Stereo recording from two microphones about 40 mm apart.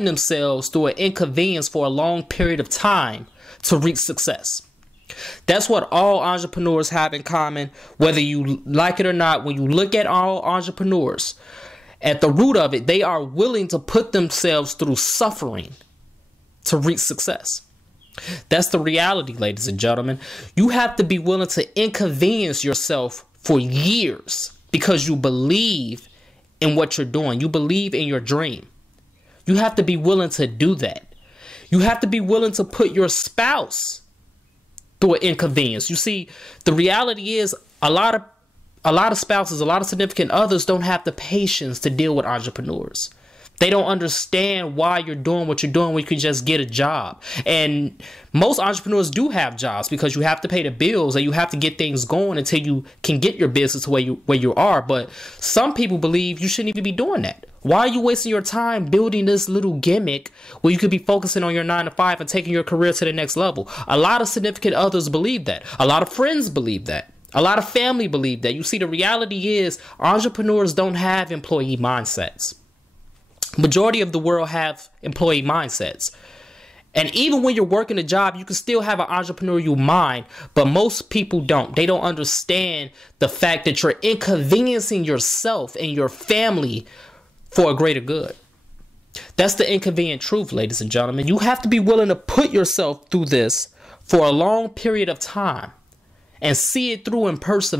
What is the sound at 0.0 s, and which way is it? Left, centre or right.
Speech, centre.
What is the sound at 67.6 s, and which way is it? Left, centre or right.
Speech, centre.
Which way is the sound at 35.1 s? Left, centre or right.
Centre.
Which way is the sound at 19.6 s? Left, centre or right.
Centre.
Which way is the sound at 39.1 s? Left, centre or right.
Centre.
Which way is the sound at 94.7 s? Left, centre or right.
Centre.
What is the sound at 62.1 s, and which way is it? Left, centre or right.
Speech, centre.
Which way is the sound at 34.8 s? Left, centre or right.
Centre.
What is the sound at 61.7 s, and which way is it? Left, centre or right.
Speech, left.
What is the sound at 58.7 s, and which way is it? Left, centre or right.
Speech, centre.